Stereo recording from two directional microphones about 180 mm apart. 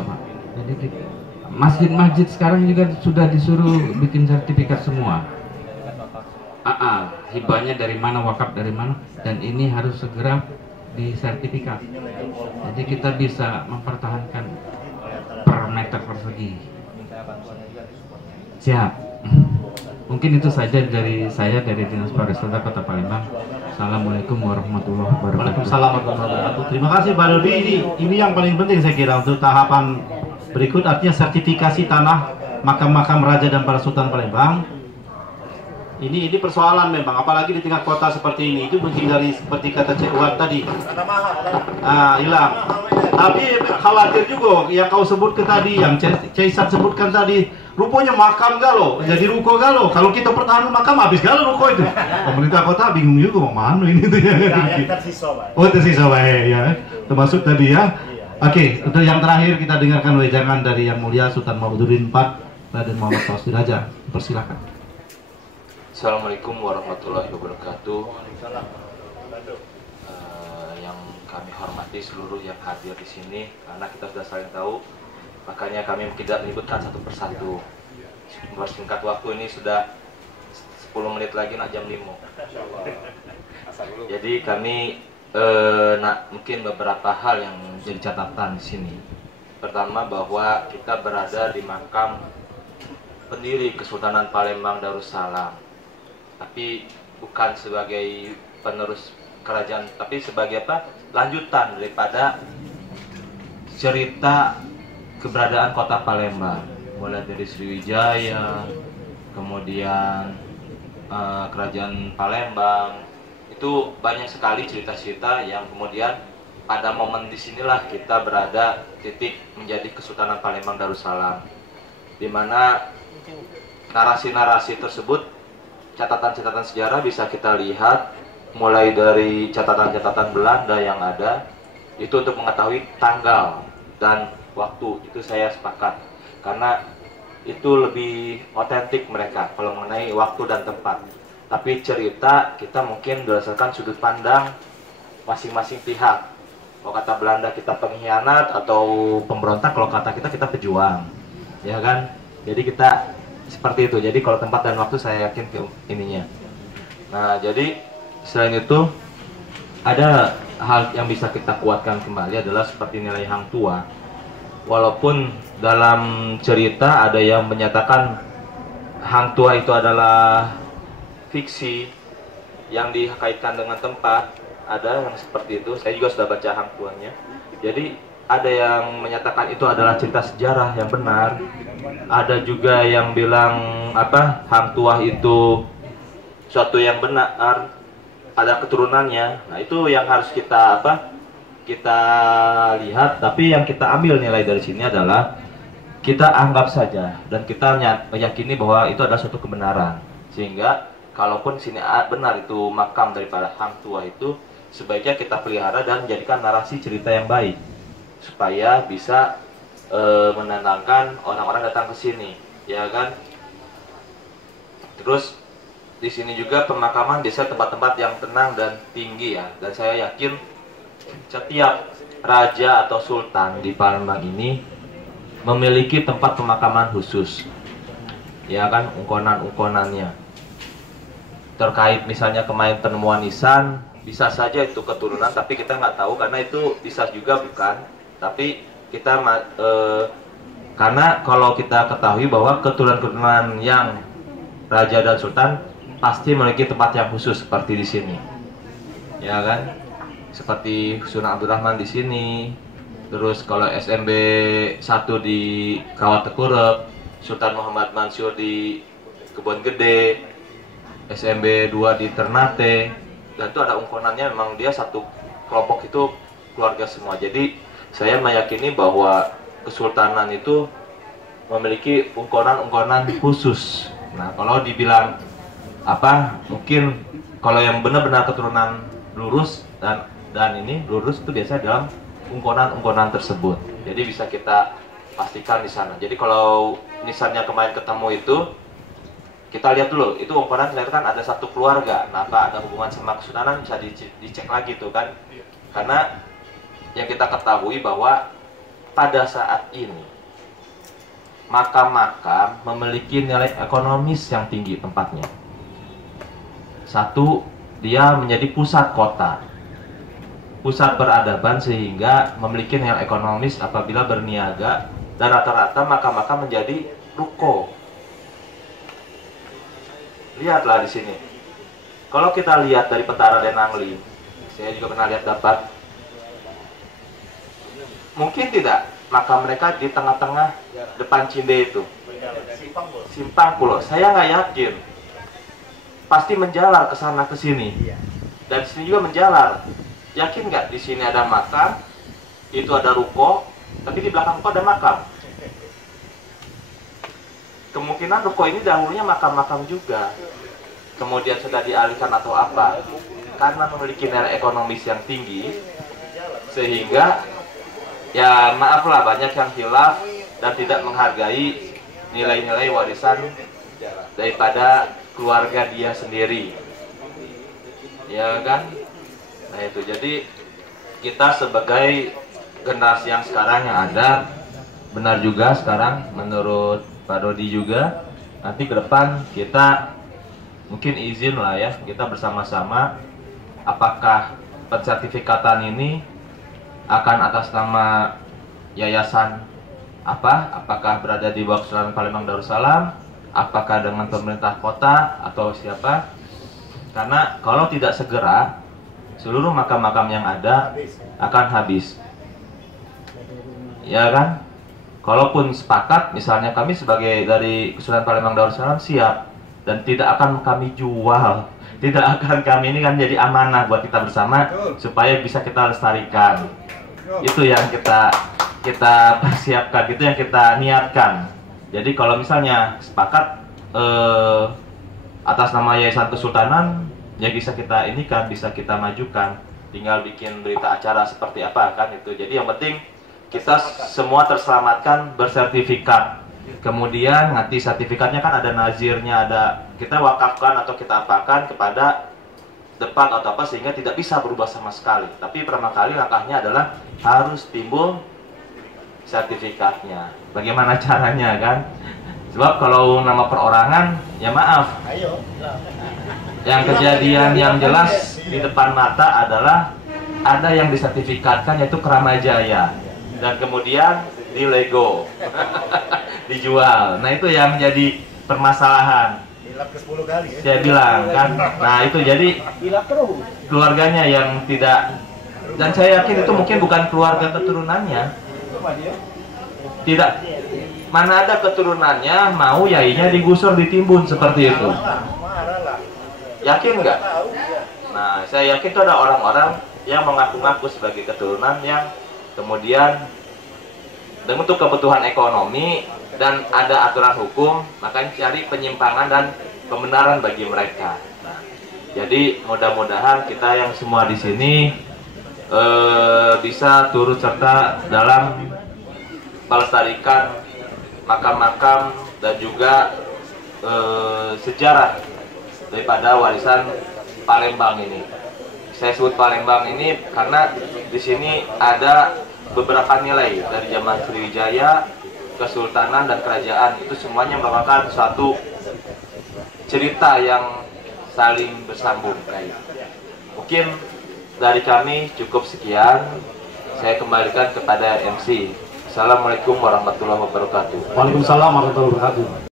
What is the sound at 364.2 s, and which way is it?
Speech, 25° left (ahead or behind).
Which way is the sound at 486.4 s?
25° left (ahead or behind).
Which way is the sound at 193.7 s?
15° left (ahead or behind).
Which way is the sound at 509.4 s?
20° left (ahead or behind).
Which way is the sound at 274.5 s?
20° left (ahead or behind).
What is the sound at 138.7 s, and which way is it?
Speech, 25° left (ahead or behind).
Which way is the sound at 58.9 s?
20° left (ahead or behind).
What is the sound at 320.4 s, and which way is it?
Speech, 20° left (ahead or behind).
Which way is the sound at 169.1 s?
20° left (ahead or behind).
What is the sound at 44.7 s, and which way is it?
A man's voice, 25° left (ahead or behind).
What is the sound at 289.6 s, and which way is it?
Speech, 20° left (ahead or behind).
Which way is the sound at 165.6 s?
20° left (ahead or behind).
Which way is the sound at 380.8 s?
20° left (ahead or behind).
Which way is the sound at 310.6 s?
25° left (ahead or behind).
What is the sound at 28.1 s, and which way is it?
A man's voice, 25° left (ahead or behind).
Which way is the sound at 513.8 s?
20° left (ahead or behind).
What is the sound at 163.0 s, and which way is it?
Speech, 15° left (ahead or behind).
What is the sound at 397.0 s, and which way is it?
Speech, 20° left (ahead or behind).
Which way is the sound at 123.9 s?
25° left (ahead or behind).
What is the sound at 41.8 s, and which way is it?
A man's voice, 25° left (ahead or behind).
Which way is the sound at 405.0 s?
20° left (ahead or behind).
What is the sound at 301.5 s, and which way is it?
Speech, 20° left (ahead or behind).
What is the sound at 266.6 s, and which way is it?
Speech, 20° left (ahead or behind).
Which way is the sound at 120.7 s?
20° left (ahead or behind).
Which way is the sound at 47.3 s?
20° left (ahead or behind).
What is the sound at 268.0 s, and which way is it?
Speech, 20° left (ahead or behind).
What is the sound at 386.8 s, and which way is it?
Speech, 20° left (ahead or behind).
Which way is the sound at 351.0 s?
25° left (ahead or behind).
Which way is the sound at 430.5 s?
20° left (ahead or behind).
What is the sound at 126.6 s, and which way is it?
Speech, 25° left (ahead or behind).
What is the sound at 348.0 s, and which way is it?
Speech, 20° left (ahead or behind).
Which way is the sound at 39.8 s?
25° left (ahead or behind).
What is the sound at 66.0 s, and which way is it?
A man's voice, 25° left (ahead or behind).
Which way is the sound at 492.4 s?
25° left (ahead or behind).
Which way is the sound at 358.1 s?
25° left (ahead or behind).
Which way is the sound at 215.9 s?
25° left (ahead or behind).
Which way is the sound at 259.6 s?
20° left (ahead or behind).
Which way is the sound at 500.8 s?
25° left (ahead or behind).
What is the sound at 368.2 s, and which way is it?
Speech, 25° left (ahead or behind).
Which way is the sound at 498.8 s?
20° left (ahead or behind).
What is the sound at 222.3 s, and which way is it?
Speech, 20° left (ahead or behind).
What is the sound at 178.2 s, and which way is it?
A man's voice, 20° left (ahead or behind).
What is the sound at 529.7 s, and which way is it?
A man's voice, 20° left (ahead or behind).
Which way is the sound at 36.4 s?
25° left (ahead or behind).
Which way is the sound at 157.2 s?
25° left (ahead or behind).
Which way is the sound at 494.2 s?
25° left (ahead or behind).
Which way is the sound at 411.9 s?
25° left (ahead or behind).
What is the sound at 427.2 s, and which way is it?
Speech, 25° left (ahead or behind).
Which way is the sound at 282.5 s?
20° left (ahead or behind).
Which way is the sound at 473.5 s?
25° left (ahead or behind).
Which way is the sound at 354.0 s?
25° left (ahead or behind).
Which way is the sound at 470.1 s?
20° left (ahead or behind).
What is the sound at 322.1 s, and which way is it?
Speech, 20° left (ahead or behind).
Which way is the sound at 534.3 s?
20° left (ahead or behind).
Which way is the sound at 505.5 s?
25° left (ahead or behind).